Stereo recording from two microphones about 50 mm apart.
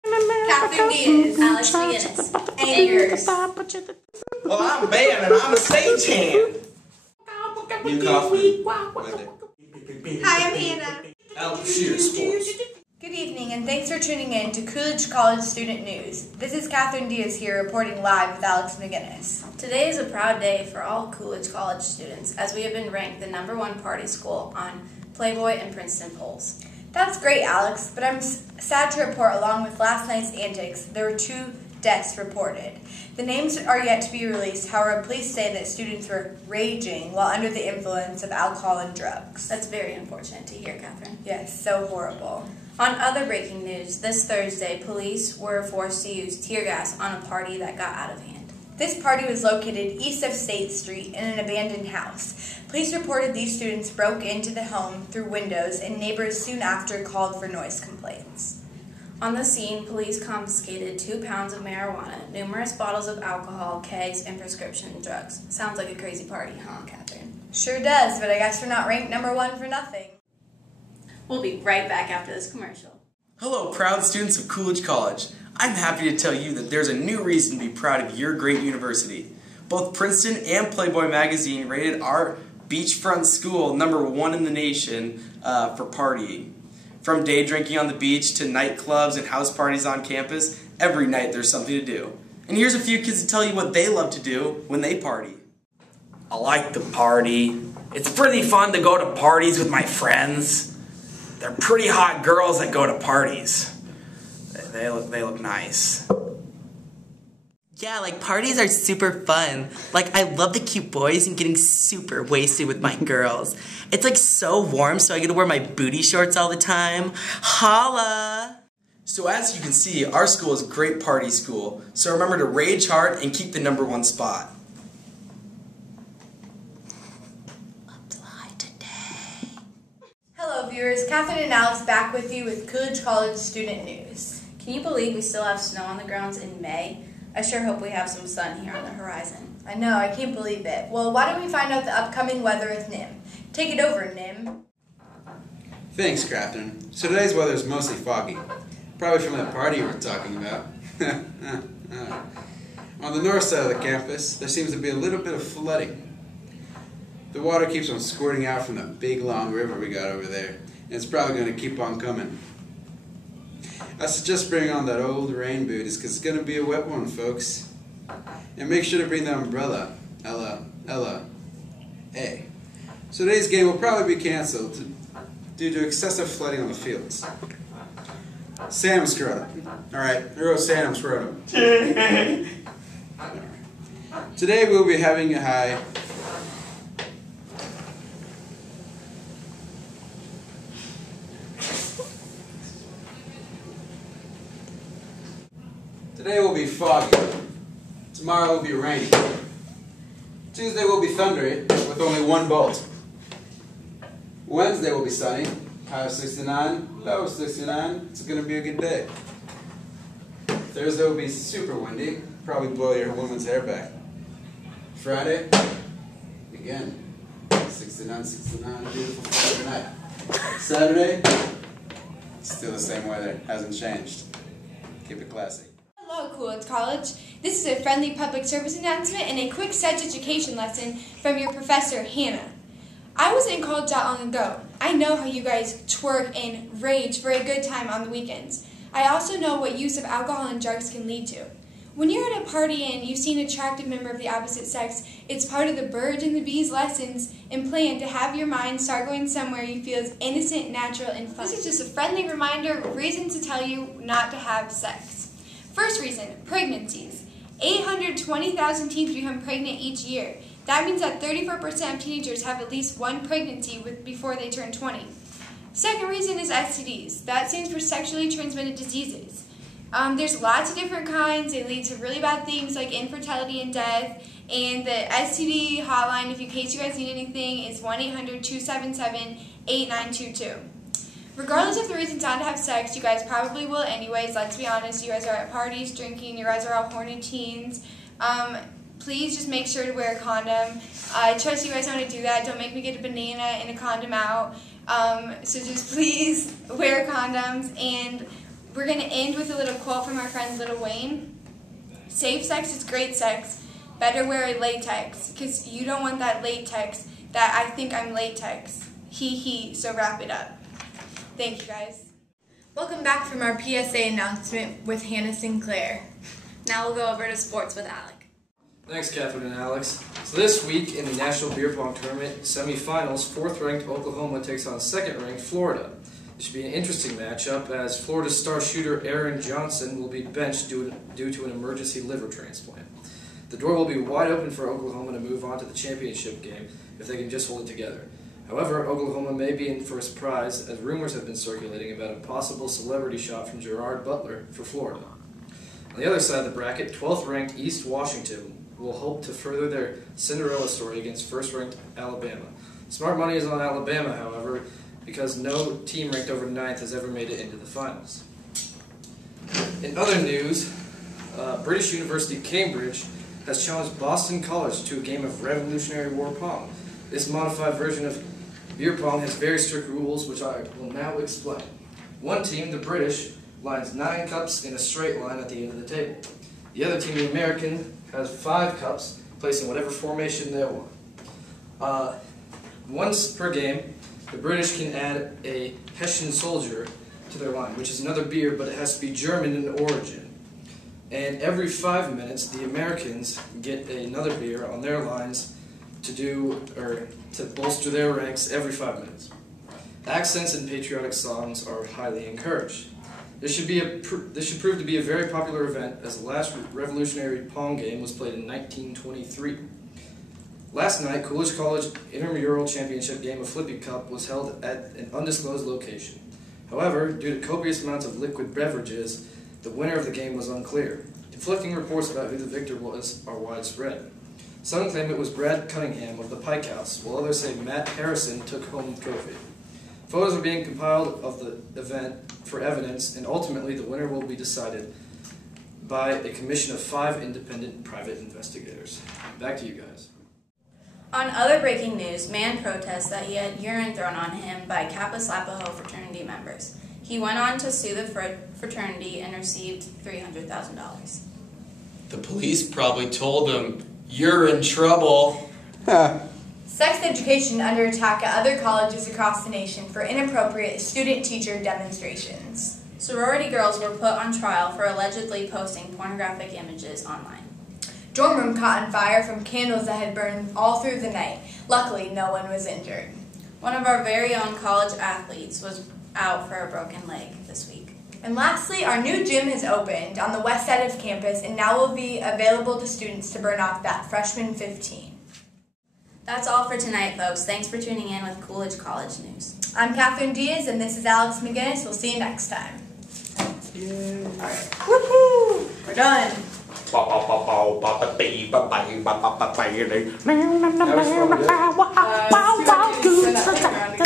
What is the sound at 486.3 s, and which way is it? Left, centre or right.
A woman's voice, centre.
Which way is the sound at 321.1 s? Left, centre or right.
Centre.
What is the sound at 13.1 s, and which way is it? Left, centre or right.
A woman's voice, centre.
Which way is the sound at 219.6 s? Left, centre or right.
Centre.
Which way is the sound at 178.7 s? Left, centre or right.
Centre.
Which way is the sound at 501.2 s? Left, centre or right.
Centre.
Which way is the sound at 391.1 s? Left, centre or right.
Centre.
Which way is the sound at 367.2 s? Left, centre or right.
Centre.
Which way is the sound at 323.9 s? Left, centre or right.
Centre.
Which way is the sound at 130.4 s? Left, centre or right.
Centre.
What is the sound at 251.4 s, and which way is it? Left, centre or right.
A woman's voice, centre.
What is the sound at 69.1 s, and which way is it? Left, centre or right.
A woman's voice, centre.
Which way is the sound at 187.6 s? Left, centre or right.
Centre.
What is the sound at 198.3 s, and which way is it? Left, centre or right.
A man's voice, centre.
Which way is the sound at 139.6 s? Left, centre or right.
Centre.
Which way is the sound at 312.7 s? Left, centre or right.
Centre.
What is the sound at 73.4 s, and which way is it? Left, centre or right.
A man's voice, centre.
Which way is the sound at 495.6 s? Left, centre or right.
Centre.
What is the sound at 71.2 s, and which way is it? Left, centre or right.
A man's voice, centre.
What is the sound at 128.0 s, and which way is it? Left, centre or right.
Whispering, centre.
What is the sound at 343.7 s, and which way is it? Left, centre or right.
A man's voice, centre.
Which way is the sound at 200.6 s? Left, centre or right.
Centre.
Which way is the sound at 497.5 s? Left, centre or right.
Centre.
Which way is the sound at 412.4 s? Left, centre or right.
Centre.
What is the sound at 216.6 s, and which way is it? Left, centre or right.
Speech, centre.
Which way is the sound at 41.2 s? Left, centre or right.
Centre.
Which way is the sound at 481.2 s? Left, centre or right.
Centre.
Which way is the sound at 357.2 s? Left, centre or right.
Right.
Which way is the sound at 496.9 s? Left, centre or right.
Left.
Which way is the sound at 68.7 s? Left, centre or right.
Centre.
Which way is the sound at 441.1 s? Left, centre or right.
Centre.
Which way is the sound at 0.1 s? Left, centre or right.
Centre.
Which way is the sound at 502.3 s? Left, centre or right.
Left.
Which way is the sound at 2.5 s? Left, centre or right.
Centre.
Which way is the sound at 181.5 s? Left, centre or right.
Left.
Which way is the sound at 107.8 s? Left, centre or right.
Centre.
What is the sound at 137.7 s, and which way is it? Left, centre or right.
A man's voice, centre.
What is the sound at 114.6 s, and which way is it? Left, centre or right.
A woman's voice, centre.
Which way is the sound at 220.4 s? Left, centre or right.
Left.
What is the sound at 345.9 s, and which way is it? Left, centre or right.
A man's voice, centre.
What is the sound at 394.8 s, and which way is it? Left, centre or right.
Speech, centre.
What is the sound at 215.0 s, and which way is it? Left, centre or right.
Speech, centre.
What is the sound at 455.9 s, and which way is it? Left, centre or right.
A woman's voice, centre.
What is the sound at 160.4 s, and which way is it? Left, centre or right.
A man's voice, centre.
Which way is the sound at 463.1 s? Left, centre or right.
Centre.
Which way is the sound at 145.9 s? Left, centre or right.
Centre.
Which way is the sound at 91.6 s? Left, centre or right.
Centre.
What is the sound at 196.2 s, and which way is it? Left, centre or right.
Speech, centre.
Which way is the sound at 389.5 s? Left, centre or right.
Centre.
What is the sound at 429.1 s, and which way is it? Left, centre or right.
Speech, centre.